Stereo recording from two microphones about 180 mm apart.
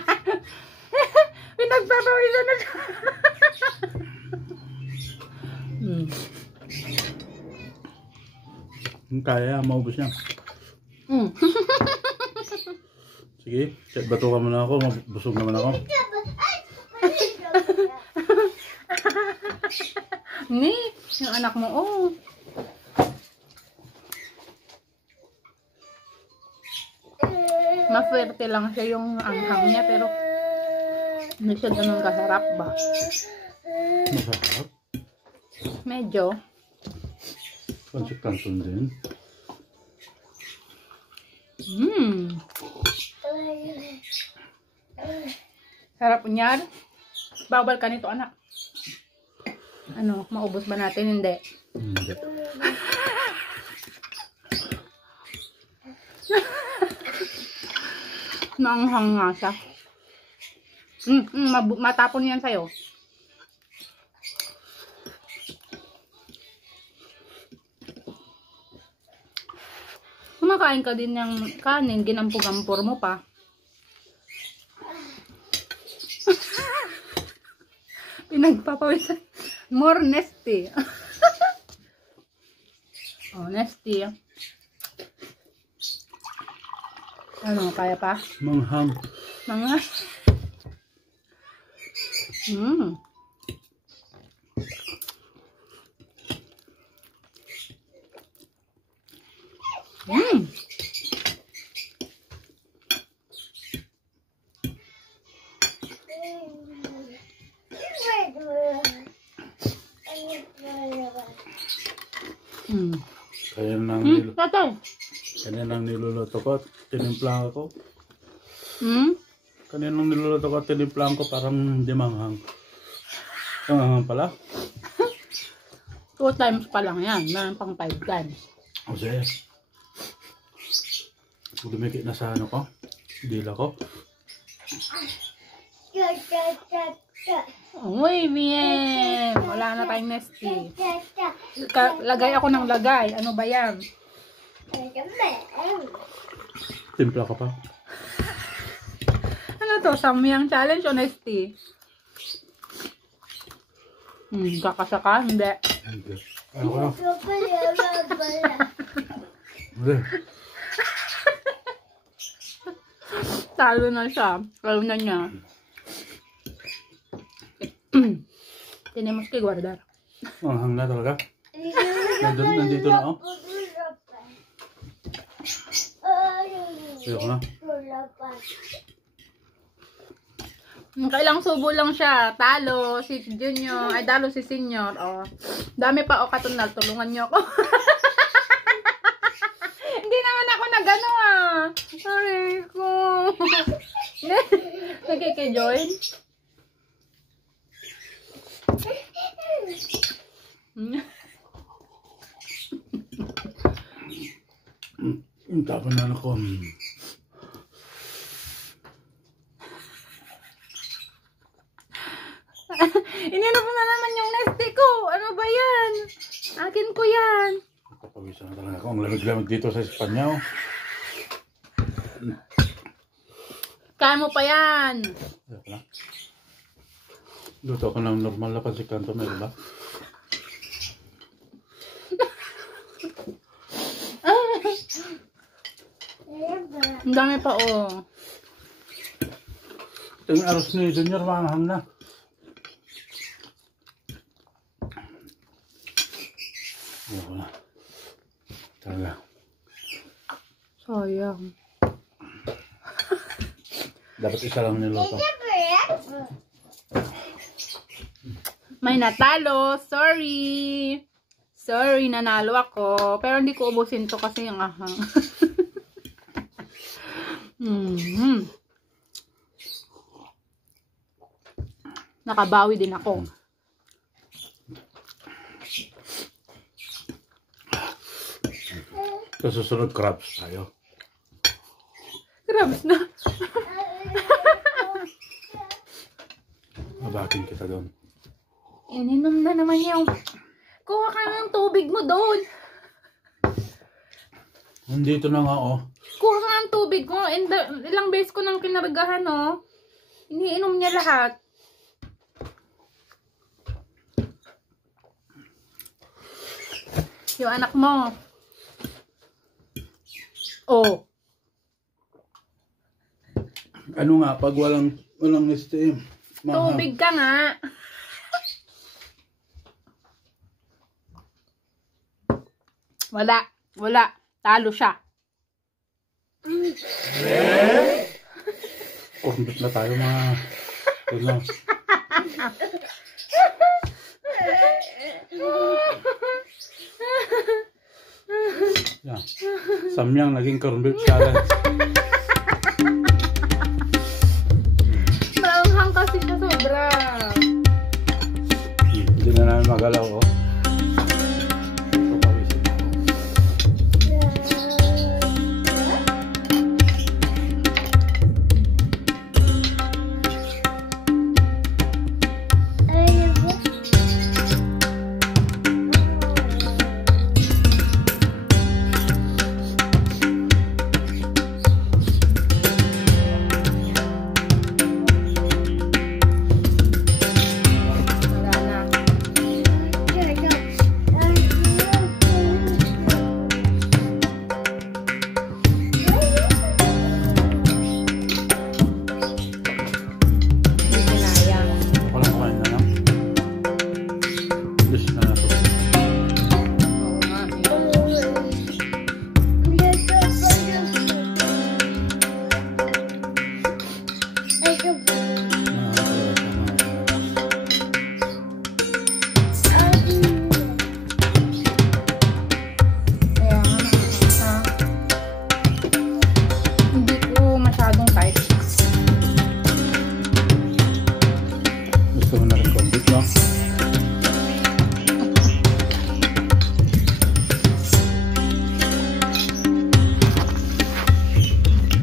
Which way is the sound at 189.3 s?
5° right (ahead or behind).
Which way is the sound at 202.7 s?
5° left (ahead or behind).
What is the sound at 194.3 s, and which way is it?
Speech, centre (ahead or behind).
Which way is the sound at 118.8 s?
20° left (ahead or behind).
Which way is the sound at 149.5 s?
15° left (ahead or behind).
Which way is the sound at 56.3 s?
15° left (ahead or behind).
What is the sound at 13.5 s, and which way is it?
Speech, 15° right (ahead or behind).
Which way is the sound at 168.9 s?
5° left (ahead or behind).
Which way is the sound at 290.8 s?
10° left (ahead or behind).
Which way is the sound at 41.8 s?
10° left (ahead or behind).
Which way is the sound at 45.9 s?
20° left (ahead or behind).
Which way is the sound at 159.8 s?
Centre (ahead or behind).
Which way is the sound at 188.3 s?
Centre (ahead or behind).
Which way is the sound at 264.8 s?
5° right (ahead or behind).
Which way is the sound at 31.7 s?
10° left (ahead or behind).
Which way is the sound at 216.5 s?
15° left (ahead or behind).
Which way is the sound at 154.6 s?
5° left (ahead or behind).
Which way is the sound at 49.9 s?
10° left (ahead or behind).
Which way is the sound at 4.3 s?
10° left (ahead or behind).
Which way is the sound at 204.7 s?
25° right (ahead or behind).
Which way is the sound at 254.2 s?
15° right (ahead or behind).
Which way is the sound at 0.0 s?
10° left (ahead or behind).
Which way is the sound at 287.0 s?
10° right (ahead or behind).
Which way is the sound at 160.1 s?
10° left (ahead or behind).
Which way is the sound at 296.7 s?
20° left (ahead or behind).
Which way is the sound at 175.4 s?
15° right (ahead or behind).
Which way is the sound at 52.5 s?
10° left (ahead or behind).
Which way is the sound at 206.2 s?
20° right (ahead or behind).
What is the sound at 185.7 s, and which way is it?
Speech, 15° left (ahead or behind).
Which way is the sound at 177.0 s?
25° right (ahead or behind).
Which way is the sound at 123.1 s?
10° left (ahead or behind).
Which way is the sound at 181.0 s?
10° left (ahead or behind).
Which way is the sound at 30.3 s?
45° right (ahead or behind).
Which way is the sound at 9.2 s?
15° right (ahead or behind).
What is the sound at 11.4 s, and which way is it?
Laughter, 20° left (ahead or behind).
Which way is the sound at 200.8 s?
Centre (ahead or behind).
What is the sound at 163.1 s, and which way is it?
Speech, 20° left (ahead or behind).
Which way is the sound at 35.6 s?
10° left (ahead or behind).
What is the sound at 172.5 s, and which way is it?
Speech, 5° right (ahead or behind).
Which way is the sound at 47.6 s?
5° left (ahead or behind).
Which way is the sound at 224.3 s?
5° left (ahead or behind).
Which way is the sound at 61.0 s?
10° left (ahead or behind).